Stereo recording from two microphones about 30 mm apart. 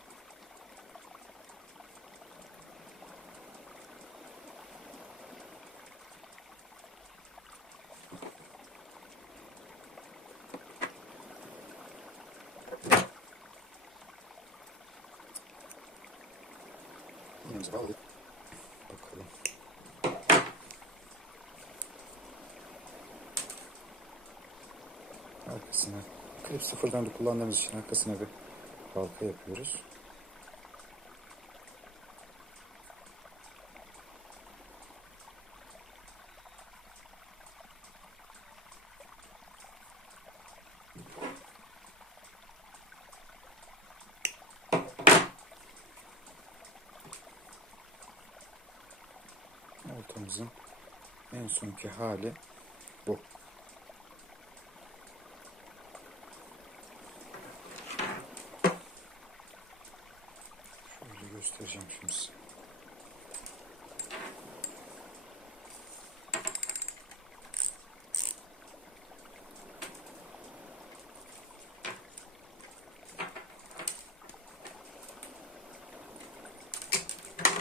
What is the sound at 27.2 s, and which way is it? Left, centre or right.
Speech, right.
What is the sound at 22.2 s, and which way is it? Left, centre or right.
Stream, centre.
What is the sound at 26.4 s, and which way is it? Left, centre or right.
Speech, right.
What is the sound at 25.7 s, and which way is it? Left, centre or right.
Speech, right.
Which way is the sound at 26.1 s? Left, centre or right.
Right.